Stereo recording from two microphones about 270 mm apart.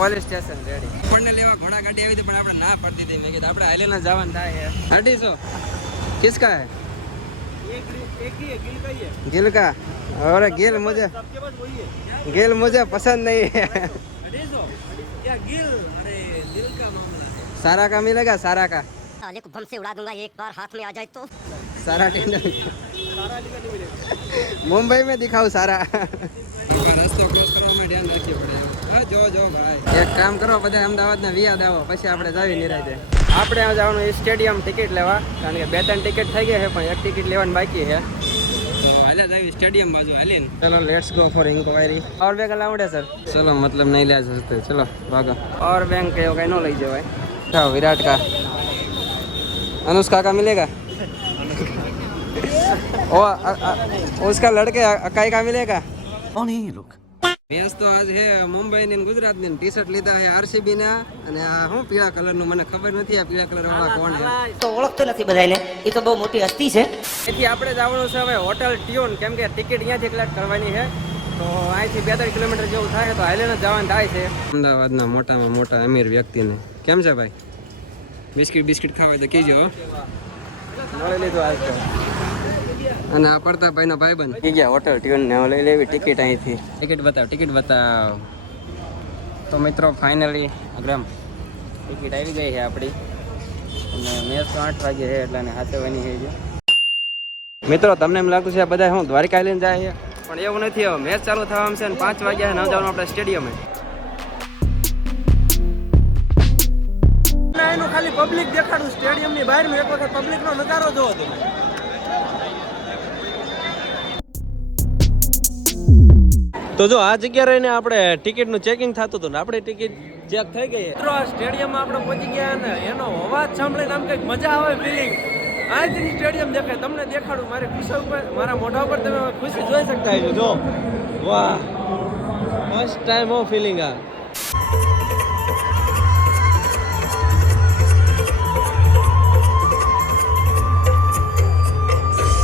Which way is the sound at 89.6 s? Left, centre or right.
Centre.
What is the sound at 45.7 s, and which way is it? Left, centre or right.
Speech, centre.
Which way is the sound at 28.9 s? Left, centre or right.
Left.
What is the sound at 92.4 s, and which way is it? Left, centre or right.
Speech, centre.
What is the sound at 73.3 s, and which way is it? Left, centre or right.
Speech, centre.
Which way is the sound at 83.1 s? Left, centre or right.
Centre.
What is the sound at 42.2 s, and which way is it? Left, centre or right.
Speech, centre.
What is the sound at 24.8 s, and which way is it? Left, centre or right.
Speech, centre.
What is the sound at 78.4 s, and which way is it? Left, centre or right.
Speech, left.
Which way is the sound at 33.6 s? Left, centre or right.
Centre.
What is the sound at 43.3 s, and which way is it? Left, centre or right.
Speech, left.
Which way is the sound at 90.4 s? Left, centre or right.
Centre.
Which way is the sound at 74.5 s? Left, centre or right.
Centre.